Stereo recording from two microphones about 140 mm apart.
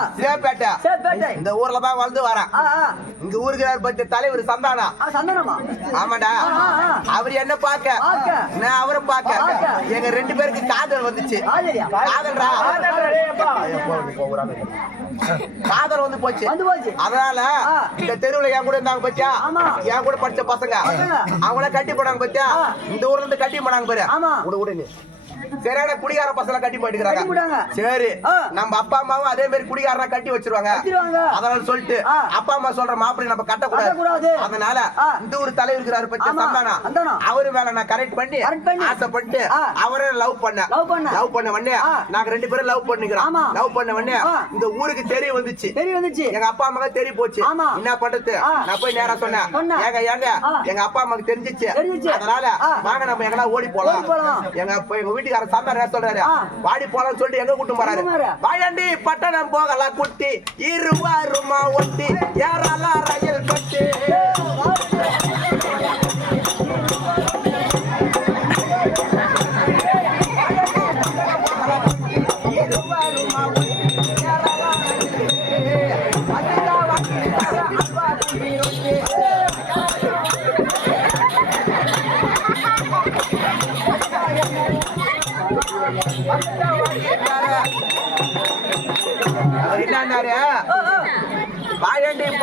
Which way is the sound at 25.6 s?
5° left (ahead or behind).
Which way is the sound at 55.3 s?
5° left (ahead or behind).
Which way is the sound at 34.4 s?
10° left (ahead or behind).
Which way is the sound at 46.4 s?
10° left (ahead or behind).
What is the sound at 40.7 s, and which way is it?
Speech, 20° right (ahead or behind).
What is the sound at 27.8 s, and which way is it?
A man's voice, 5° left (ahead or behind).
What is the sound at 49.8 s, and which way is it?
A man's voice, 10° left (ahead or behind).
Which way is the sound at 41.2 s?
15° left (ahead or behind).